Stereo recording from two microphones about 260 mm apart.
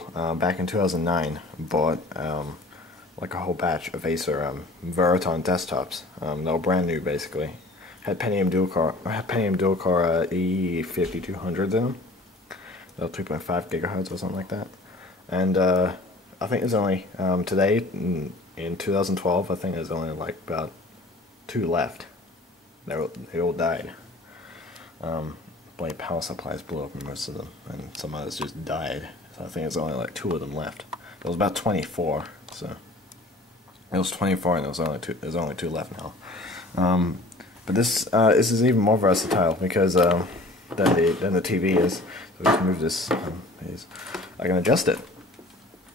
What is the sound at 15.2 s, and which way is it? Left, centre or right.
Speech, centre.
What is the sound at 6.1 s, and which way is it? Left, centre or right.
Speech, centre.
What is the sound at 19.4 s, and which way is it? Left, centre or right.
Speech, centre.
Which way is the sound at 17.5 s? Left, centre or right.
Centre.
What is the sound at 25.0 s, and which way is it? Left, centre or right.
Speech, centre.